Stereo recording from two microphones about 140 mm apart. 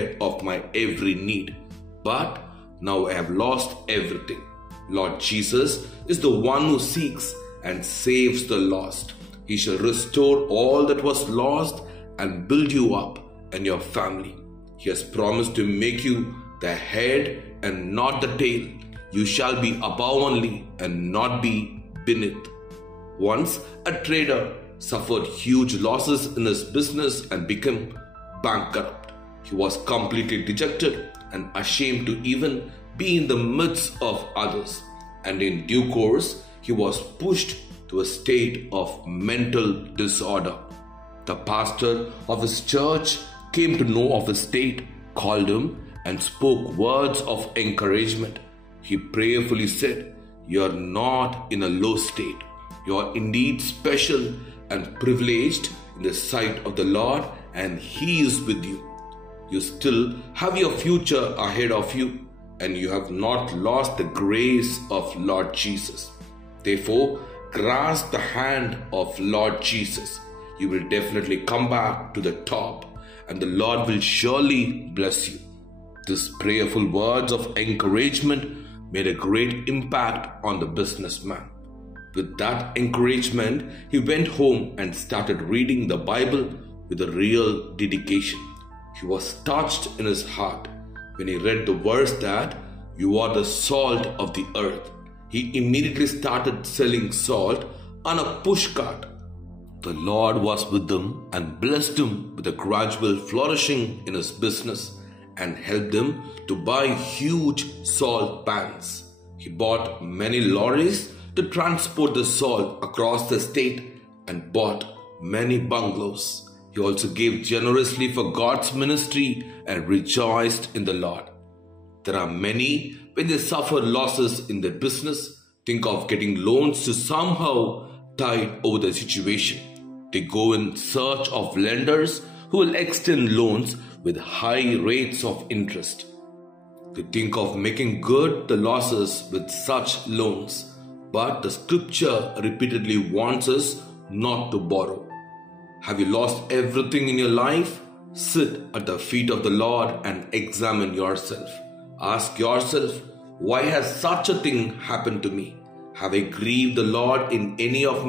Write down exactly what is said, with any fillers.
of my every need. But now I have lost everything. Lord Jesus is the one who seeks and saves the lost. He shall restore all that was lost and build you up and your family. He has promised to make you the head and not the tail. You shall be above only and not be beneath. Once a trader suffered huge losses in his business and became bankrupt. He was completely dejected and ashamed to even be in the midst of others. And in due course, he was pushed to a state of mental disorder. The pastor of his church came to know of his state, called him and spoke words of encouragement. He prayerfully said, "You are not in a low state. You are indeed special and privileged in the sight of the Lord, and He is with you. You still have your future ahead of you, and you have not lost the grace of Lord Jesus. Therefore, grasp the hand of Lord Jesus. You will definitely come back to the top, and the Lord will surely bless you." These prayerful words of encouragement made a great impact on the businessman. With that encouragement, he went home and started reading the Bible with a real dedication. He was touched in his heart when he read the verse that "You are the salt of the earth." He immediately started selling salt on a push cart. The Lord was with him and blessed him with a gradual flourishing in his business and helped him to buy huge salt pans. He bought many lorries to transport the salt across the state and bought many bungalows. He also gave generously for God's ministry and rejoiced in the Lord. There are many, when they suffer losses in their business, think of getting loans to somehow tide over the situation. They go in search of lenders who will extend loans with high rates of interest. They think of making good the losses with such loans. But the scripture repeatedly warns us not to borrow. Have you lost everything in your life? Sit at the feet of the Lord and examine yourself. Ask yourself, why has such a thing happened to me? Have I grieved the Lord in any of my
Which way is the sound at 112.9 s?
Centre (ahead or behind).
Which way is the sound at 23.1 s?
Centre (ahead or behind).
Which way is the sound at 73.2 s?
Centre (ahead or behind).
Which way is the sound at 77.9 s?
15° right (ahead or behind).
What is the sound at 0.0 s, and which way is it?
Speech, centre (ahead or behind).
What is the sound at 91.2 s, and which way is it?
Speech, centre (ahead or behind).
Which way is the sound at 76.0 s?
15° right (ahead or behind).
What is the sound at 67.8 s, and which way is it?
Speech, centre (ahead or behind).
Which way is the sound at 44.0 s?
15° right (ahead or behind).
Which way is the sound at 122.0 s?
Centre (ahead or behind).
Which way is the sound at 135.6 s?
10° right (ahead or behind).